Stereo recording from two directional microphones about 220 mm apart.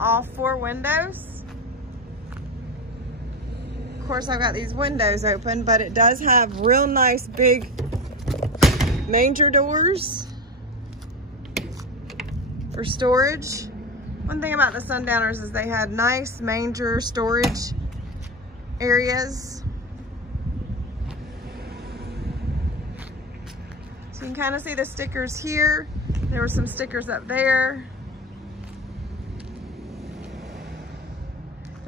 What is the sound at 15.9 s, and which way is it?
Speech, 15° right (ahead or behind).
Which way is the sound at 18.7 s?
15° right (ahead or behind).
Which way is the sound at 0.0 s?
10° right (ahead or behind).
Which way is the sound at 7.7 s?
Centre (ahead or behind).